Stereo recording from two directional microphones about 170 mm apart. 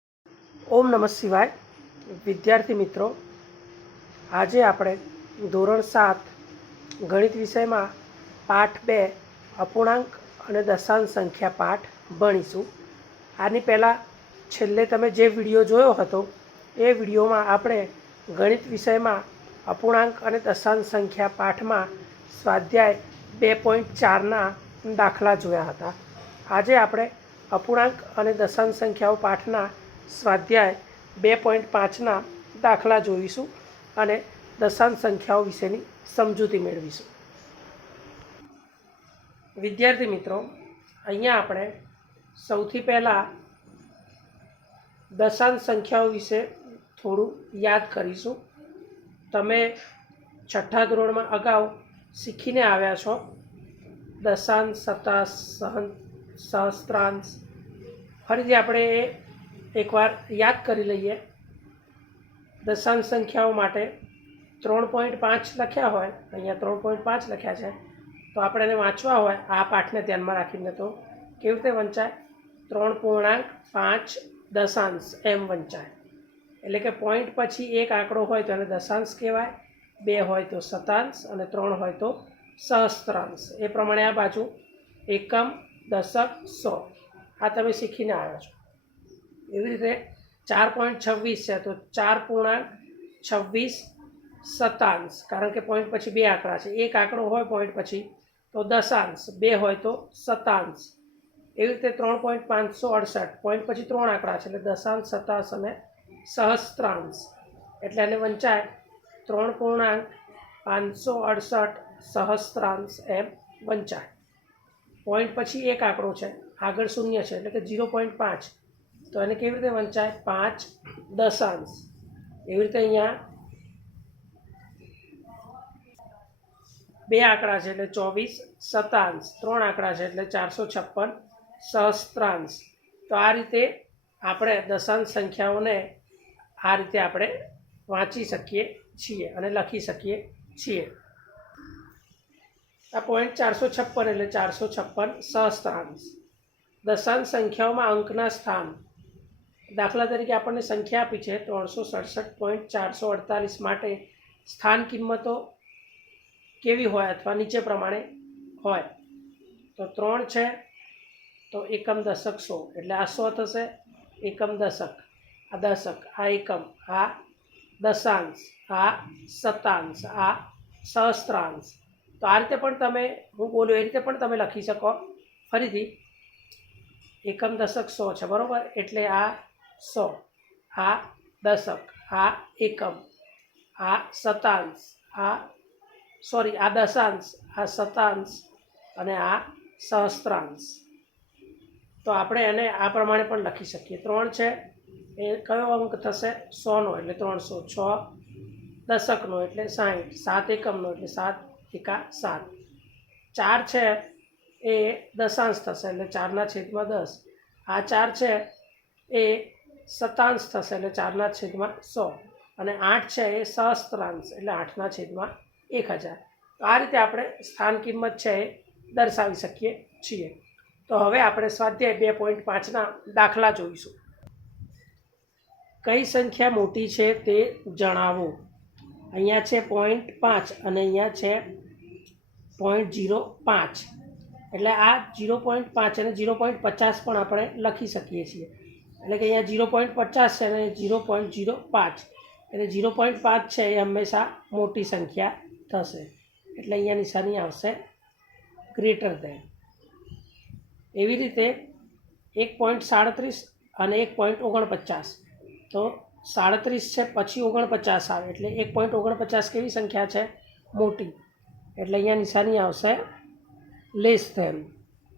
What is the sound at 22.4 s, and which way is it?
Speech, 15° right (ahead or behind).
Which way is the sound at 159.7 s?
25° right (ahead or behind).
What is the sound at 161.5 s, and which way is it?
Speech, 25° right (ahead or behind).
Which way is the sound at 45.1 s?
30° right (ahead or behind).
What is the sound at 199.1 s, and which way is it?
Speech, 25° right (ahead or behind).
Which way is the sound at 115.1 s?
30° right (ahead or behind).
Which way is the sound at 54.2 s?
25° right (ahead or behind).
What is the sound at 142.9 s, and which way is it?
Speech, 25° right (ahead or behind).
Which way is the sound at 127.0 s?
25° right (ahead or behind).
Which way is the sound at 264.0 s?
35° right (ahead or behind).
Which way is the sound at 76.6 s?
25° right (ahead or behind).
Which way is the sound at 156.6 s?
25° right (ahead or behind).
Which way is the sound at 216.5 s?
20° right (ahead or behind).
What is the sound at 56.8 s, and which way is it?
Speech, 25° right (ahead or behind).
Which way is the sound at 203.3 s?
25° right (ahead or behind).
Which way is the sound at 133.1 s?
25° right (ahead or behind).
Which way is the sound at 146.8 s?
25° right (ahead or behind).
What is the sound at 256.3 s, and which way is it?
Speech, 35° right (ahead or behind).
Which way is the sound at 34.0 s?
15° right (ahead or behind).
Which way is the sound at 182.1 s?
25° right (ahead or behind).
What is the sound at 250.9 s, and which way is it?
Speech, 30° right (ahead or behind).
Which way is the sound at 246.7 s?
40° right (ahead or behind).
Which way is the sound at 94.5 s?
30° right (ahead or behind).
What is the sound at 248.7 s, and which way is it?
Speech, 40° right (ahead or behind).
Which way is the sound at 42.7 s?
25° right (ahead or behind).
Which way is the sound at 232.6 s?
35° right (ahead or behind).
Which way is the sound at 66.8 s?
25° right (ahead or behind).